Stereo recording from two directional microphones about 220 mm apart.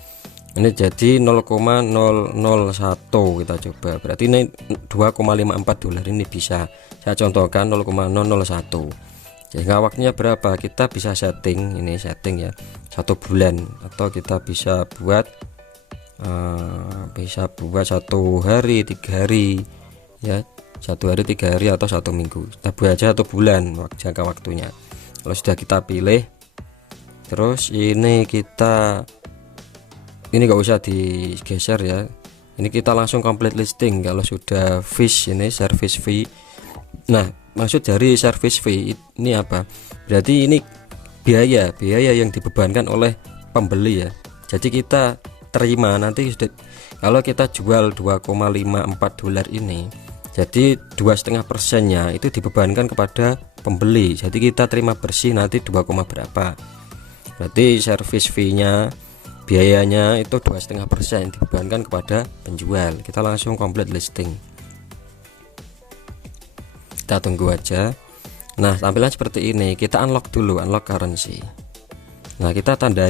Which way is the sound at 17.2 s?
40° left (ahead or behind).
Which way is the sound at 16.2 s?
Centre (ahead or behind).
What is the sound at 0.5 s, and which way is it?
Speech, 40° left (ahead or behind).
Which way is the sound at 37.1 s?
40° left (ahead or behind).